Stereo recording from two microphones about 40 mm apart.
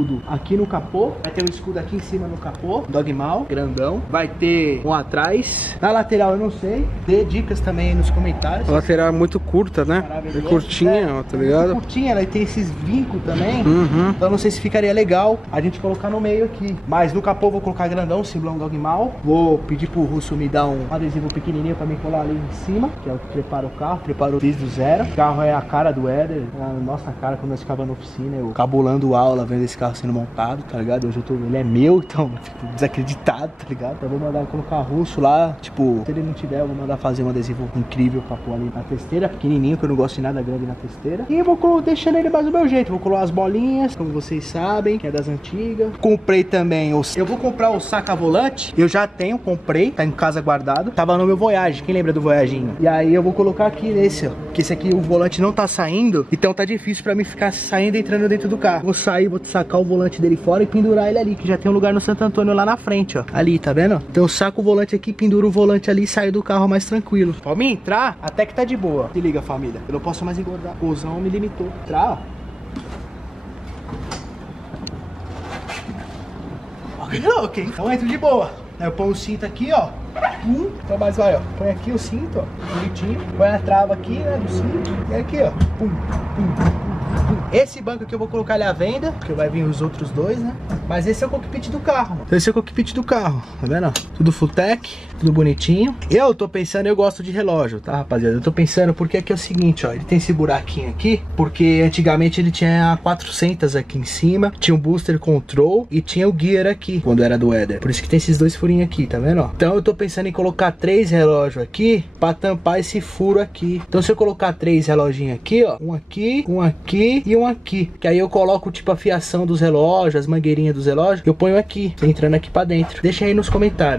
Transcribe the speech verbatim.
aqui no capô, vai ter um escudo aqui em cima no capô, Dogmal, grandão, vai ter um atrás, na lateral eu não sei, dê dicas também aí nos comentários. A lateral é muito curta, né? É curtinha, é, ó, tá ligado? É curtinha, ela tem esses vincos também, uhum. Então não sei se ficaria legal a gente colocar no meio aqui, mas no capô eu vou colocar grandão, símbolo Dogmal, vou pedir pro Russo me dar um adesivo pequenininho pra me colar ali em cima, que é o que prepara o carro, prepara o desde o zero, o carro é a cara do Éder, a nossa cara quando nós ficava na oficina, eu cabulando aula, vendo esse carro sendo montado, tá ligado? Hoje eu tô, ele é meu, então eu fico desacreditado, tá ligado? Então eu vou mandar colocar Russo lá, tipo, se ele não tiver, eu vou mandar fazer um adesivo incrível pra pôr ali na testeira, pequenininho, que eu não gosto de nada grande na testeira. E eu vou deixando ele mais do meu jeito, vou colar as bolinhas, como vocês sabem, que é das antigas. Comprei também, os... eu vou comprar o saca-volante, eu já tenho, comprei, tá em casa guardado, tava no meu Voyage, quem lembra do Voyaginho? E aí eu vou colocar aqui nesse, ó, que esse aqui o volante não tá saindo, então tá difícil pra mim ficar saindo e entrando dentro do carro. Vou sair, vou sacar o volante dele fora e pendurar ele ali, que já tem um lugar no Santo Antônio lá na frente, ó. Ali, tá vendo? Então eu saco o volante aqui, penduro o volante ali e saio do carro mais tranquilo. Pra mim entrar, até que tá de boa. Se liga, família, eu não posso mais engordar. O Zão me limitou. Entrar, ó. Ok, então eu entro de boa. Aí eu ponho o cinto aqui, ó. Hum, então mais vai, ó. Põe aqui o cinto, ó. Bonitinho. Põe a trava aqui, né, do cinto. E aqui, ó. Pum, pum, pum. Esse banco aqui eu vou colocar ele à venda, porque vai vir os outros dois, né? Mas esse é o cockpit do carro, mano. Esse é o cockpit do carro, tá vendo? Tudo full tech, tudo bonitinho. Eu tô pensando, eu gosto de relógio, tá, rapaziada? Eu tô pensando porque aqui é o seguinte, ó. Ele tem esse buraquinho aqui, porque antigamente ele tinha a quatrocentos aqui em cima, tinha um booster control e tinha o gear aqui, quando era do Éder. Por isso que tem esses dois furinhos aqui, tá vendo, ó? Então eu tô pensando em colocar três relógios aqui pra tampar esse furo aqui. Então se eu colocar três reloginhos aqui, ó, um aqui, um aqui e um aqui, que aí eu coloco tipo a fiação dos relógios, as mangueirinhas dos relógios, eu ponho aqui, entrando aqui pra dentro. Deixa aí nos comentários.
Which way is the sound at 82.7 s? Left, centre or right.
Centre.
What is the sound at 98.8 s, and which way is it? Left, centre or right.
Speech, centre.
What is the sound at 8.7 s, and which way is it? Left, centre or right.
Speech, right.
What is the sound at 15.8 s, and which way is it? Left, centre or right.
Speech, centre.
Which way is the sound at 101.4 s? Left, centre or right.
Centre.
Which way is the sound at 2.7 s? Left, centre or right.
Right.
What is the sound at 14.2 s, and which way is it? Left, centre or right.
Speech, centre.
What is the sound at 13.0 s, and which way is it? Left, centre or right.
Speech, centre.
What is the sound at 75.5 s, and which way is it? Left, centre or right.
Vehicle, centre.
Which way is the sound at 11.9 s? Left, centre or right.
Centre.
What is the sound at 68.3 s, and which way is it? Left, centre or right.
Speech, centre.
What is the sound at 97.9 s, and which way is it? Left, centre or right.
Speech, right.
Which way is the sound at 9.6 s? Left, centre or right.
Centre.